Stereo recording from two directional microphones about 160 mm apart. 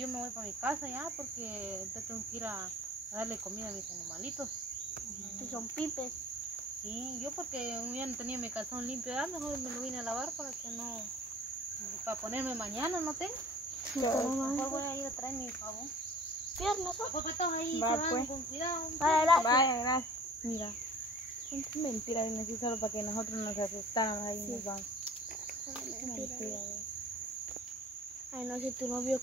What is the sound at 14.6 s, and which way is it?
Cricket, 15° left (ahead or behind).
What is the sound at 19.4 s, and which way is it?
Speech, 25° left (ahead or behind).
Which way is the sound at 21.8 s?
35° left (ahead or behind).